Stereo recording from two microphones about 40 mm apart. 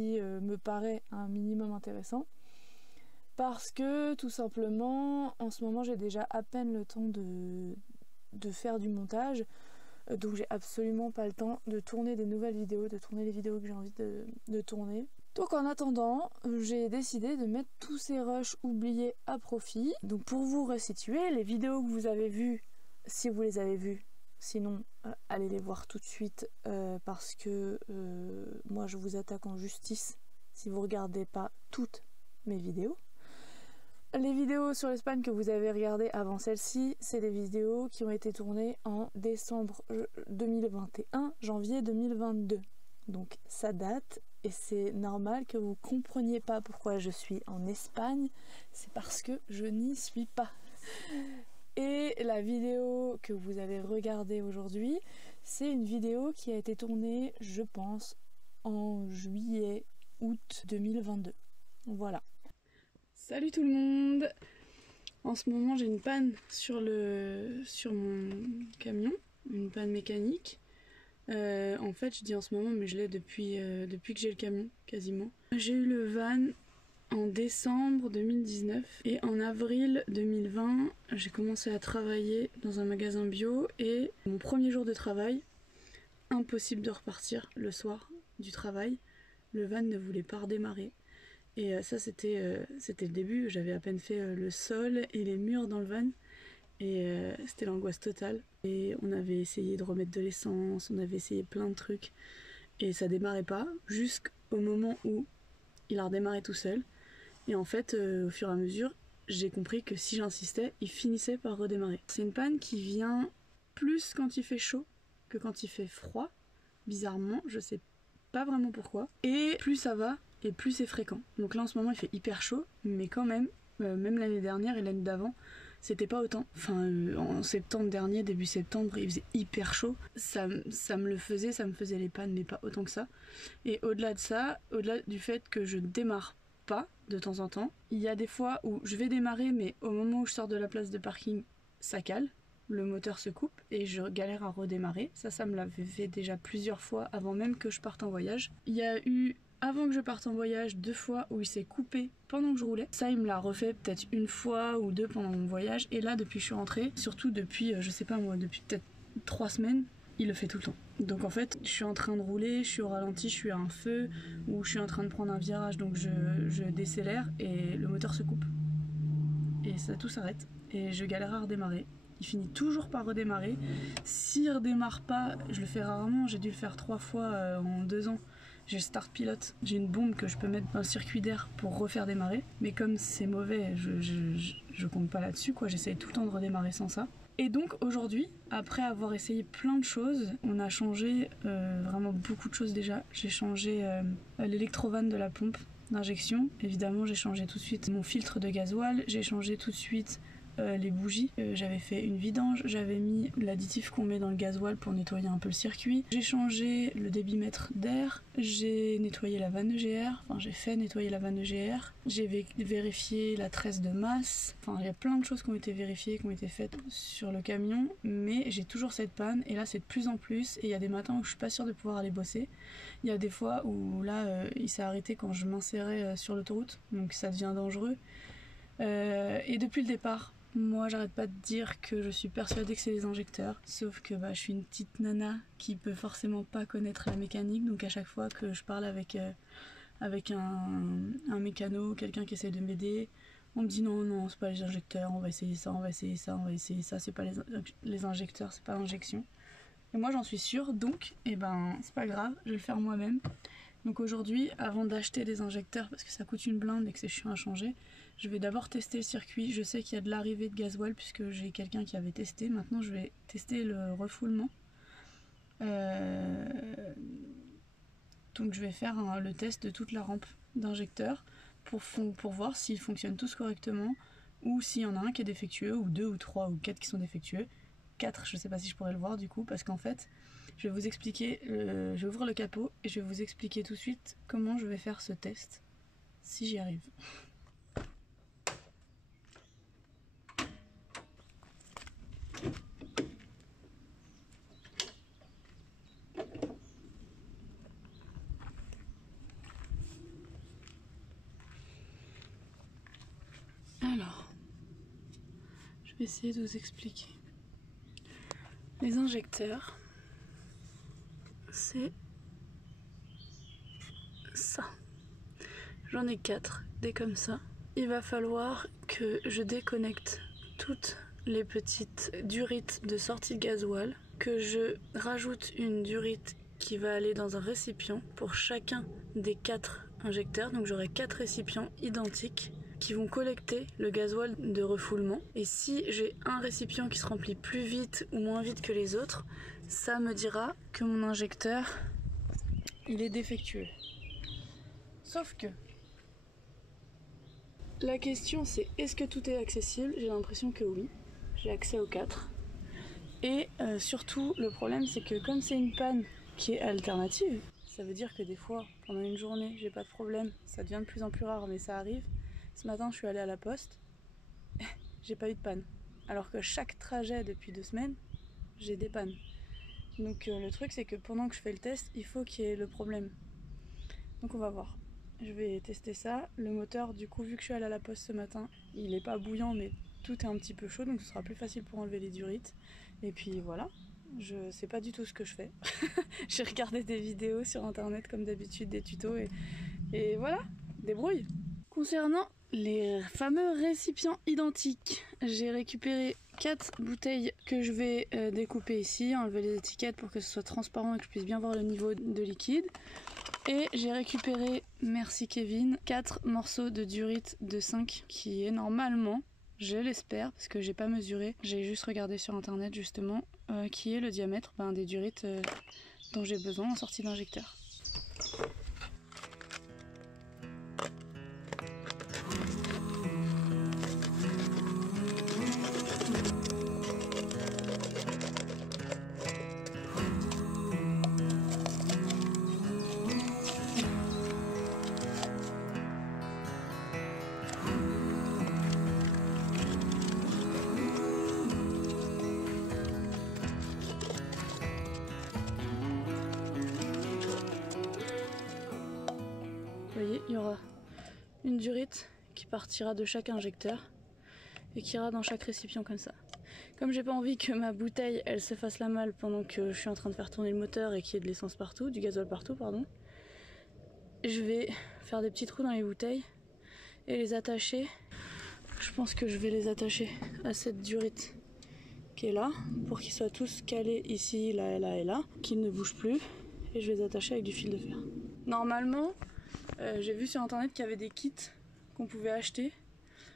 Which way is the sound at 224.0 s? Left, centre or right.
Centre.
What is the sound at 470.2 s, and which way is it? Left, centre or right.
A woman's voice, centre.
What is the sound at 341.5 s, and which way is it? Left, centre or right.
A woman's voice, right.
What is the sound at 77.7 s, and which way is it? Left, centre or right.
Speech, right.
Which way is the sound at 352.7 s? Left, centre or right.
Right.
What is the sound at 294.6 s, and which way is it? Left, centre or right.
Mechanisms, centre.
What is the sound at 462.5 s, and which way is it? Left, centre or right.
Speech, centre.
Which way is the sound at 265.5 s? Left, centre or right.
Centre.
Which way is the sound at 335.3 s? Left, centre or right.
Right.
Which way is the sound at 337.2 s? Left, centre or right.
Right.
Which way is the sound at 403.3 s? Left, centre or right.
Centre.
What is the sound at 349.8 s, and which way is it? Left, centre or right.
Speech, centre.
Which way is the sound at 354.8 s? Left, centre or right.
Right.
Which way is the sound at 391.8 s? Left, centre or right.
Right.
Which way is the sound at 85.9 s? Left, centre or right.
Right.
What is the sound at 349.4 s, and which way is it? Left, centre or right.
Speech, centre.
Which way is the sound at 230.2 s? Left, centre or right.
Centre.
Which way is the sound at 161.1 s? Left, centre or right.
Centre.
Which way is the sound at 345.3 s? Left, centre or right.
Centre.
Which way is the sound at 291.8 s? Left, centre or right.
Left.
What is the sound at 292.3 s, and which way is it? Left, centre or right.
Sliding door, centre.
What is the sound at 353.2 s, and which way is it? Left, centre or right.
Speech, right.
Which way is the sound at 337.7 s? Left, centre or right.
Right.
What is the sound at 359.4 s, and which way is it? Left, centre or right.
Speech, centre.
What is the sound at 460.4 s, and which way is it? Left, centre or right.
A woman's voice, centre.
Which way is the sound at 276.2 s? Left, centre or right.
Centre.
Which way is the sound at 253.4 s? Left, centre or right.
Centre.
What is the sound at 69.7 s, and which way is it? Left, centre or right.
Speech, centre.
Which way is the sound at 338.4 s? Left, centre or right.
Right.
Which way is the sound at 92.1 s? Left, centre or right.
Centre.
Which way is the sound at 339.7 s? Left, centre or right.
Centre.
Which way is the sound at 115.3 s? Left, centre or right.
Centre.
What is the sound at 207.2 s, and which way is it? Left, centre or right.
Speech, centre.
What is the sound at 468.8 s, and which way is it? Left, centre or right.
A woman's voice, right.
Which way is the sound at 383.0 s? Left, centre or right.
Centre.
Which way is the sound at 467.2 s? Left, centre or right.
Right.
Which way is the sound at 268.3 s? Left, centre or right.
Centre.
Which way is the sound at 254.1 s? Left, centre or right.
Centre.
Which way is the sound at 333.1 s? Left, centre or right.
Right.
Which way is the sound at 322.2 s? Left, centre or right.
Right.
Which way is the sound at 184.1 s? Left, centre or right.
Centre.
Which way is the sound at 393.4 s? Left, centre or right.
Centre.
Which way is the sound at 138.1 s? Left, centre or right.
Centre.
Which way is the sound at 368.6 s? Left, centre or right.
Centre.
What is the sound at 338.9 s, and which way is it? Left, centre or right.
Speech, right.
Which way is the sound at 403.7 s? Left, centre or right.
Right.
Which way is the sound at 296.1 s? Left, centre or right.
Right.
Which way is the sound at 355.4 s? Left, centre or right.
Right.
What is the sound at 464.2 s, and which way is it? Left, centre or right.
A woman's voice, right.